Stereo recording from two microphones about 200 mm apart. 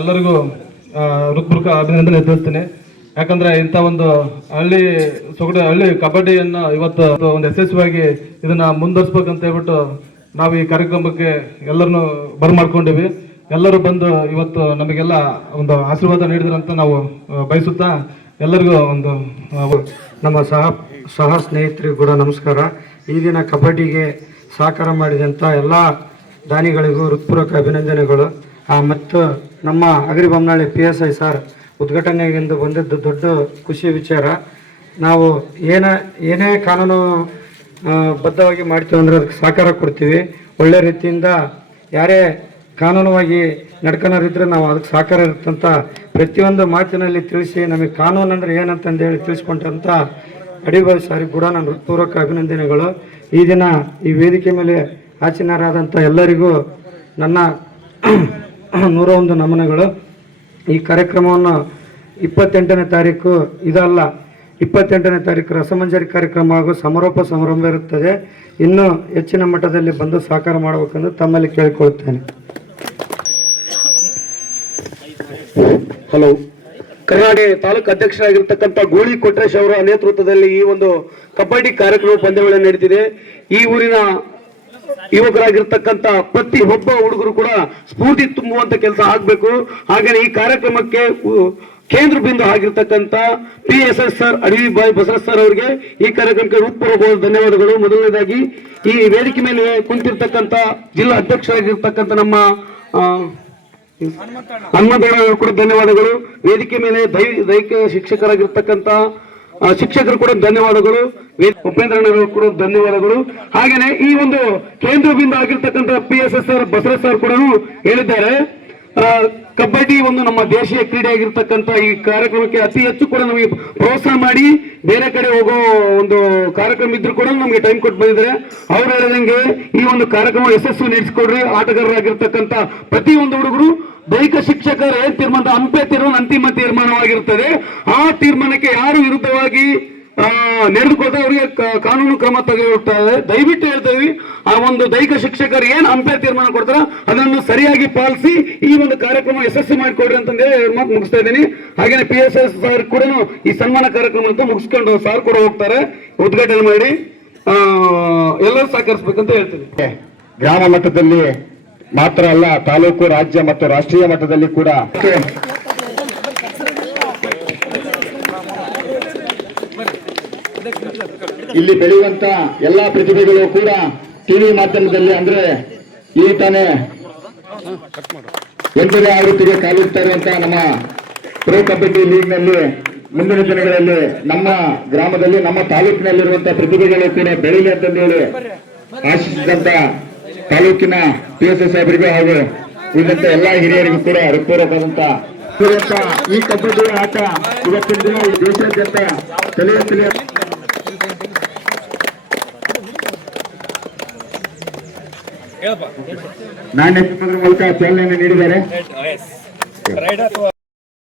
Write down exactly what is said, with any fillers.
ಎಲ್ಲರಿಗೂ ಹೃತ್ಪೂರ್ವಕ ಅಭಿನಂದನೆ ತಿಳಿಸ್ತೀನಿ. ಯಾಕಂದ್ರೆ ಇಂಥ ಒಂದು ಹಳ್ಳಿ ಸೊಗಡು ಹಳ್ಳಿ ಕಬಡ್ಡಿಯನ್ನು ಇವತ್ತು ಒಂದು ಯಶಸ್ವಿಯಾಗಿ ಇದನ್ನ ಮುಂದುವರಿಸ್ಬೇಕಂತ ಹೇಳ್ಬಿಟ್ಟು ನಾವು ಈ ಕಾರ್ಯಕ್ರಮಕ್ಕೆ ಎಲ್ಲರನ್ನು ಬರಮಾಡ್ಕೊಂಡಿವಿ. ಎಲ್ಲರೂ ಬಂದು ಇವತ್ತು ನಮಗೆಲ್ಲ ಒಂದು ಆಶೀರ್ವಾದ ನೀಡಿದ್ರಂತ ನಾವು ಬಯಸುತ್ತಾ ಎಲ್ಲರಿಗೂ ಒಂದು ನಮ್ಮ ಸಹ ಸಹ ಸ್ನೇಹಿತರಿಗೂ ಕೂಡ ನಮಸ್ಕಾರ. ಈ ದಿನ ಕಬಡ್ಡಿಗೆ ಸಹಕಾರ ಮಾಡಿದಂಥ ಎಲ್ಲ ದಾನಿಗಳಿಗೂ ಹೃತ್ಪೂರ್ವಕ ಅಭಿನಂದನೆಗಳು. ಮತ್ತು ನಮ್ಮ ಅಗ್ರಿಬೊಮ್ಮನಹಳ್ಳಿ ಪಿ ಎಸ್ ಐ ಸರ್ ಉದ್ಘಾಟನೆಗೆಂದು ಬಂದಿದ್ದು ದೊಡ್ಡ ಖುಷಿಯ ವಿಚಾರ. ನಾವು ಏನ ಏನೇ ಕಾನೂನು ಬದ್ಧವಾಗಿ ಮಾಡ್ತೀವಿ ಅಂದರೆ ಅದಕ್ಕೆ ಸಹಕಾರ ಕೊಡ್ತೀವಿ. ಒಳ್ಳೆ ರೀತಿಯಿಂದ ಯಾರೇ ಕಾನೂನುವಾಗಿ ನಡ್ಕೊಳೋರಿದ್ರೆ ನಾವು ಅದಕ್ಕೆ ಸಹಕಾರ ಇರುತ್ತಂತ ಪ್ರತಿಯೊಂದು ಮಾತಿನಲ್ಲಿ ತಿಳಿಸಿ ನಮಗೆ ಕಾನೂನು ಅಂದರೆ ಏನಂತಂದೇಳಿ ತಿಳಿಸ್ಕೊಂಡಂಥ ಅಡಿಬಾಯಿ ಸಾರಿಗೆ ಕೂಡ ನನ್ನ ಹೃತ್ಪೂರ್ವಕ ಅಭಿನಂದನೆಗಳು. ಈ ದಿನ ಈ ವೇದಿಕೆ ಮೇಲೆ ಆಚೀನರಾದಂಥ ಎಲ್ಲರಿಗೂ ನನ್ನ ನೂರ ಒಂದು ನಮನಗಳು. ಈ ಕಾರ್ಯಕ್ರಮವನ್ನು ಇಪ್ಪತ್ತೆಂಟನೇ ತಾರೀಕು ಇದಲ್ಲ ಇಪ್ಪತ್ತೆಂಟನೇ ತಾರೀಕು ರಸಮಂಜರಿ ಕಾರ್ಯಕ್ರಮ ಹಾಗೂ ಸಮಾರೋಪ ಸಮಾರಂಭ ಇರುತ್ತದೆ. ಇನ್ನೂ ಹೆಚ್ಚಿನ ಮಟ್ಟದಲ್ಲಿ ಬಂದು ಸಹಕಾರ ಮಾಡಬೇಕೆಂದು ತಮ್ಮಲ್ಲಿ ಕೇಳಿಕೊಳ್ಳುತ್ತೇನೆ. ಹಲೋ, ಕರ್ನಾಟಕ ತಾಲೂಕು ಅಧ್ಯಕ್ಷರಾಗಿರ್ತಕ್ಕಂಥ ಗೂಳಿ ಕೊಟ್ರೇಶ್ ಅವರ ನೇತೃತ್ವದಲ್ಲಿ ಈ ಒಂದು ಕಬಡ್ಡಿ ಕಾರ್ಯಕ್ರಮ ಪಂದ್ಯಾವಳಿ ನಡೀತಿದೆ. ಈ ಊರಿನ ಯುವಕರಾಗಿರ್ತಕ್ಕಂಥ ಪ್ರತಿ ಒಬ್ಬ ಹುಡುಗರು ಕೂಡ ಸ್ಫೂರ್ತಿ ತುಂಬುವಂತ ಕೆಲಸ ಆಗ್ಬೇಕು. ಹಾಗೆ ಈ ಕಾರ್ಯಕ್ರಮಕ್ಕೆ ಕೇಂದ್ರ ಬಿಂದು ಆಗಿರ್ತಕ್ಕಂಥ P S yes sir ಅಡವಿಬಾಯಿ Basavaraj sir ಅವರಿಗೆ ಈ ಕಾರ್ಯಕ್ರಮಕ್ಕೆ ಹೃತ್ಪೂರ್ವಕ ಧನ್ಯವಾದಗಳು. ಮೊದಲನೇದಾಗಿ ಈ ವೇದಿಕೆ ಮೇಲೆ ಕುಂತಿರ್ತಕ್ಕಂಥ ಜಿಲ್ಲಾ ಅಧ್ಯಕ್ಷರಾಗಿರ್ತಕ್ಕಂಥ ನಮ್ಮ ಹನುಮಂತಯ್ಯ ಕೂಡ ಧನ್ಯವಾದಗಳು. ವೇದಿಕೆ ಮೇಲೆ ದೈಹಿಕ ಶಿಕ್ಷಕರಾಗಿರ್ತಕ್ಕಂಥ ಶಿಕ್ಷಕರು ಕೂಡ ಧನ್ಯವಾದಗಳು. ಉಪೇಂದ್ರಣ್ಣವರು ಕೂಡ ಧನ್ಯವಾದಗಳು. ಹಾಗೇನೆ ಈ ಒಂದು ಕೇಂದ್ರ ಬಿಂದು ಆಗಿರ್ತಕ್ಕಂಥ P S yes sir Basavaraj sir ಕೂಡ ಹೇಳಿದ್ದಾರೆ, ಕಬಡ್ಡಿ ಒಂದು ನಮ್ಮ ದೇಶೀಯ ಕ್ರೀಡೆ ಆಗಿರ್ತಕ್ಕಂಥ ಈ ಕಾರ್ಯಕ್ರಮಕ್ಕೆ ಅತಿ ಹೆಚ್ಚು ಕೂಡ ನಮಗೆ ಪ್ರೋತ್ಸಾಹ ಮಾಡಿ ಬೇರೆ ಕಡೆ ಹೋಗೋ ಒಂದು ಕಾರ್ಯಕ್ರಮ ಇದ್ರು ಕೂಡ ನಮಗೆ ಟೈಮ್ ಕೊಟ್ಟು ಬಂದಿದ್ದಾರೆ. ಅವ್ರು ಹೇಳಿದಂಗೆ ಈ ಒಂದು ಕಾರ್ಯಕ್ರಮ ಯಶಸ್ವಿ ನಡೆಸಿಕೊಡ್ರಿ. ಆಟಗಾರರಾಗಿರ್ತಕ್ಕಂಥ ಪ್ರತಿಯೊಂದು ಹುಡುಗರು ದೈಹಿಕ ಶಿಕ್ಷಕರು ಏನ್ ತೀರ್ಮಾನ ಅಂಪೆ ತೀರ್ಮಾನ ಅಂತಿಮ ತೀರ್ಮಾನವಾಗಿರುತ್ತದೆ. ಆ ತೀರ್ಮಾನಕ್ಕೆ ಯಾರು ವಿರುದ್ಧವಾಗಿ ನಡೆದುಕೊಳ್ತಾ ಅವರಿಗೆ ಕಾನೂನು ಕ್ರಮ ತೆಗೆದುಕೊಳ್ಳುತ್ತಾರೆ. ದಯವಿಟ್ಟು ಹೇಳ್ತೀವಿ, ಆ ಒಂದು ದೈಹಿಕ ಶಿಕ್ಷಕರು ಏನ್ ಅಂಪೆ ತೀರ್ಮಾನ ಕೊಡ್ತಾರ ಅದನ್ನು ಸರಿಯಾಗಿ ಪಾಲಿಸಿ ಈ ಒಂದು ಕಾರ್ಯಕ್ರಮ ಯಶಸ್ವಿ ಮಾಡಿಕೊಡ್ರಿ ಅಂತಂದೇ ಮಾತು ಮುಗಿಸ್ತಾ ಇದ್ದೀನಿ. ಹಾಗೇನೆ ಪಿ ಎಸ್ ಎಸ್ ಸರ್ ಕೂಡ ಈ ಸನ್ಮಾನ ಕಾರ್ಯಕ್ರಮ ಅಂತ ಮುಗಿಸ್ಕೊಂಡು ಸಾರ್ ಕೂಡ ಹೋಗ್ತಾರೆ, ಉದ್ಘಾಟನೆ ಮಾಡಿ ಎಲ್ಲರೂ ಸಹಕರಿಸಬೇಕಂತ ಹೇಳ್ತೀನಿ. ಗ್ರಾಮ ಮಟ್ಟದಲ್ಲಿ ಮಾತ್ರ ಅಲ್ಲ, ತಾಲೂಕು, ರಾಜ್ಯ ಮತ್ತು ರಾಷ್ಟ್ರೀಯ ಮಟ್ಟದಲ್ಲಿ ಕೂಡ ಇಲ್ಲಿ ಬೆಳೆಯುವಂತ ಎಲ್ಲಾ ಪ್ರತಿಭೆಗಳು ಕೂಡ ಟಿವಿ ಮಾಧ್ಯಮದಲ್ಲಿ ಅಂದ್ರೆ ಈ ತಾನೇ ಎಂಟನೇ ಆವೃತ್ತಿಗೆ ಕಾಲಿಡ್ತಾ ಇರುವಂತ ನಮ್ಮ ಪ್ರೊ ಕಬಡ್ಡಿ ಲೀಗ್ ನಲ್ಲಿ ಮುಂದಿನ ದಿನಗಳಲ್ಲಿ ನಮ್ಮ ಗ್ರಾಮದಲ್ಲಿ ನಮ್ಮ ತಾಲೂಕಿನಲ್ಲಿರುವಂತಹ ಪ್ರತಿಭೆಗಳು ಕೂಡ ಬೆಳೀಲಿ ಅಂತಂದೇಳಿ ಆಶಿಸಿದಂತ ತಾಲೂಕಿನ ಪಿ ಎಸ್ ಎಸ್ ಸಾಹೇಬರಿಗೂ ಹಾಗೂ ಉಳಿದಂತ ಎಲ್ಲಾ ಹಿರಿಯರಿಗೂ ಕೂಡ ಹೃತ್ಪೂರ್ವಕವಾದಂತ ಈ ಕಬಡ್ಡಿ ಆಟ ಇವತ್ತಿನ ದಿನ ಈ ದೇಶಾದ್ಯಂತ ಕಲಿಯುತ್ತಲೇ ನಾಣ್ಯ ಮೂಲಕ ಚಾಲನೆಯನ್ನು ನೀಡಿದ್ದಾರೆ.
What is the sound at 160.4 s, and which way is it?
Speech, 45° left (ahead or behind).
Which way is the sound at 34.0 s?
60° left (ahead or behind).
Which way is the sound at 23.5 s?
55° left (ahead or behind).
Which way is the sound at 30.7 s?
70° left (ahead or behind).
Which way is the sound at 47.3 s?
40° left (ahead or behind).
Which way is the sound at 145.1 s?
45° left (ahead or behind).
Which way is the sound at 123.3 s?
35° left (ahead or behind).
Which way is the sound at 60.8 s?
50° left (ahead or behind).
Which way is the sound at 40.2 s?
60° left (ahead or behind).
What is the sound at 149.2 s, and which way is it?
A man's voice, 55° left (ahead or behind).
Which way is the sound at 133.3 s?
25° left (ahead or behind).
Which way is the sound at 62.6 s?
45° left (ahead or behind).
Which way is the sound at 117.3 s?
35° left (ahead or behind).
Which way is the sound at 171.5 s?
25° right (ahead or behind).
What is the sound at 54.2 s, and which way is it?
A man's voice, 45° left (ahead or behind).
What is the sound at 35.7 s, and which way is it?
A man's voice, 55° left (ahead or behind).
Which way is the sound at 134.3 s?
40° left (ahead or behind).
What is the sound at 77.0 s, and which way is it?
A man's voice, 70° left (ahead or behind).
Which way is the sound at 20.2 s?
55° left (ahead or behind).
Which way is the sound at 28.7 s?
55° left (ahead or behind).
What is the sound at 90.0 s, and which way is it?
A man's voice, 55° left (ahead or behind).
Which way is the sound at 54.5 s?
35° left (ahead or behind).